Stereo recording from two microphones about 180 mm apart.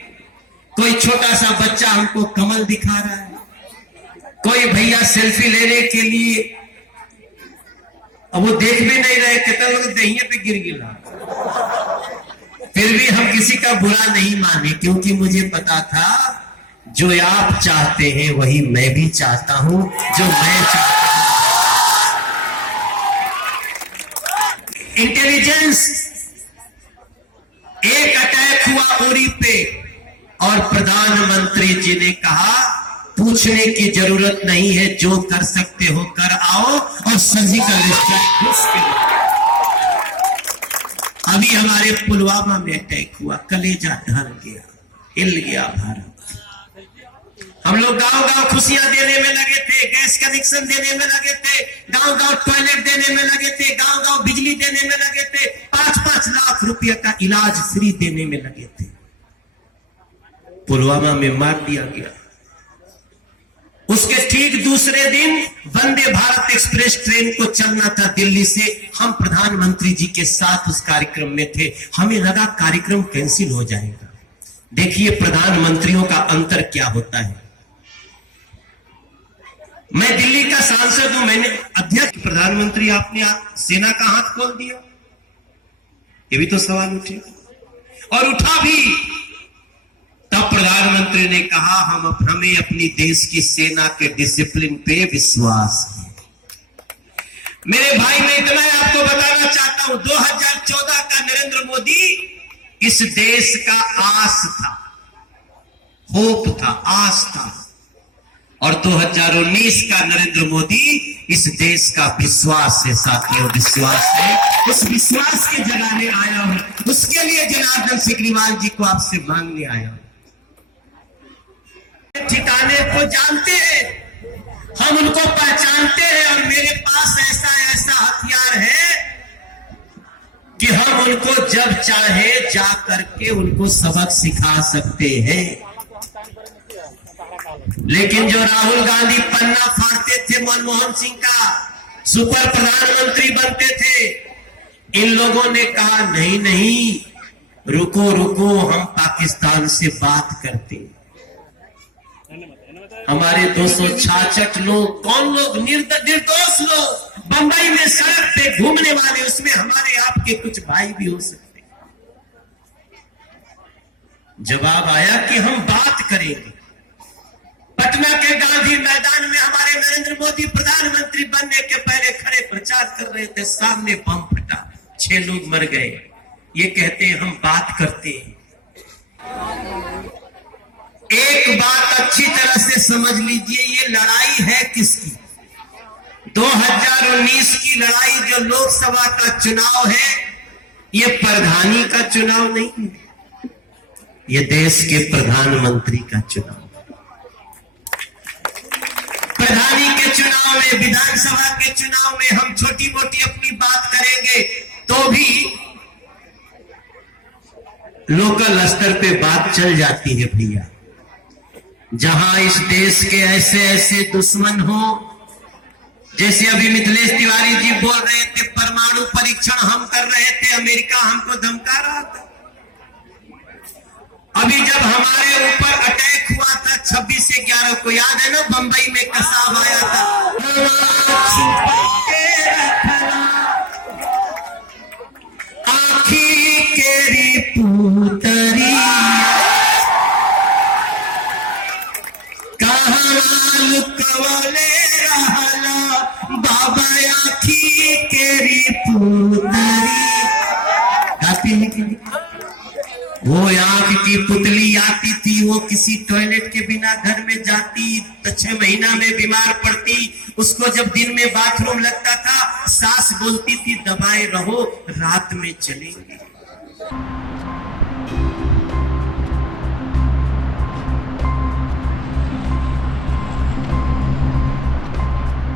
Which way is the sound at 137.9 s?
50° left (ahead or behind).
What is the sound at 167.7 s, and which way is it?
A man's voice, 50° left (ahead or behind).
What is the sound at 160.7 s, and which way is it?
A man's voice, 45° left (ahead or behind).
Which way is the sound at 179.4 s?
50° left (ahead or behind).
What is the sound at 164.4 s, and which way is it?
A man's voice, 45° left (ahead or behind).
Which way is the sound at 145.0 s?
45° left (ahead or behind).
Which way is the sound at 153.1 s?
45° left (ahead or behind).